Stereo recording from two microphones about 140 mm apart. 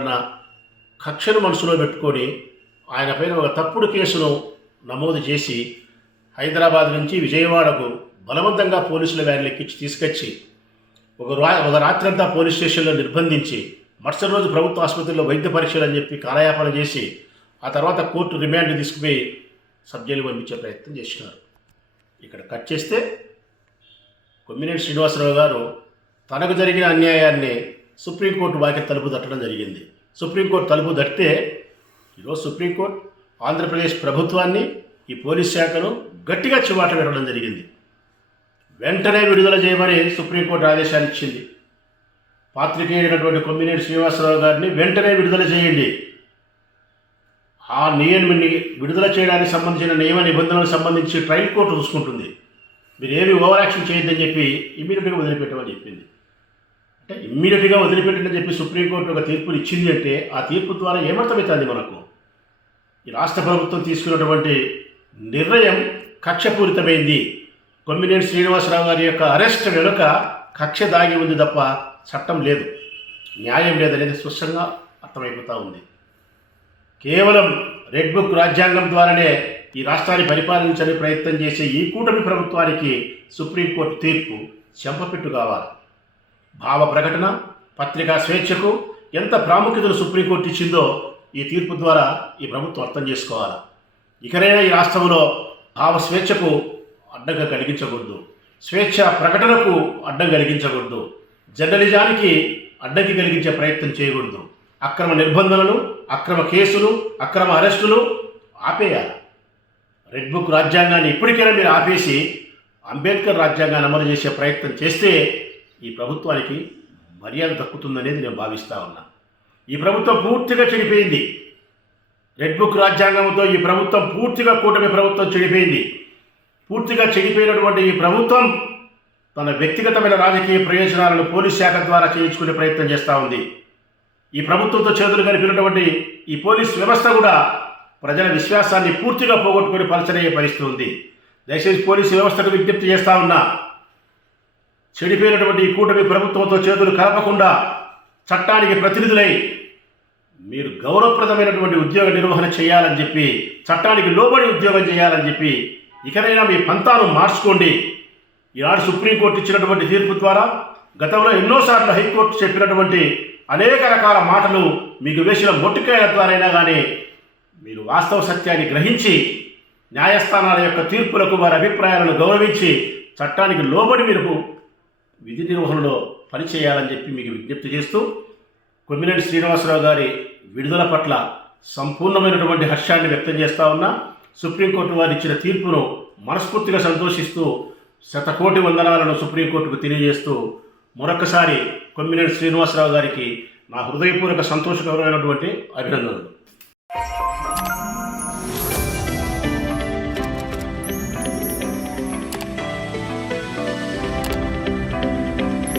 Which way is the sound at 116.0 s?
10° left (ahead or behind).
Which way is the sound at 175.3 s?
10° left (ahead or behind).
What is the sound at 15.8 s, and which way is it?
A man's voice, centre (ahead or behind).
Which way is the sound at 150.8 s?
15° left (ahead or behind).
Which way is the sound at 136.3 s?
15° left (ahead or behind).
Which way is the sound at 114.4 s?
10° left (ahead or behind).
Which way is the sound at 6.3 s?
10° left (ahead or behind).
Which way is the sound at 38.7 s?
Centre (ahead or behind).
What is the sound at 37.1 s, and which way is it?
A man's voice, centre (ahead or behind).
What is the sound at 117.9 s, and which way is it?
A man's voice, 10° left (ahead or behind).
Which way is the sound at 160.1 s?
10° left (ahead or behind).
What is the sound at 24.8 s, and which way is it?
A man's voice, 10° left (ahead or behind).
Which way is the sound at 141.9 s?
15° left (ahead or behind).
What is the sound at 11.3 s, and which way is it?
A man's voice, 5° left (ahead or behind).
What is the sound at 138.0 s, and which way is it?
A man's voice, 15° left (ahead or behind).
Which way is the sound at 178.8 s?
10° left (ahead or behind).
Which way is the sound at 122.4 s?
15° left (ahead or behind).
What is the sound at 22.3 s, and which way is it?
A man's voice, 5° left (ahead or behind).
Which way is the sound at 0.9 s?
5° left (ahead or behind).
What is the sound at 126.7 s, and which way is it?
A man's voice, 10° left (ahead or behind).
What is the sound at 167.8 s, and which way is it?
A man's voice, 10° left (ahead or behind).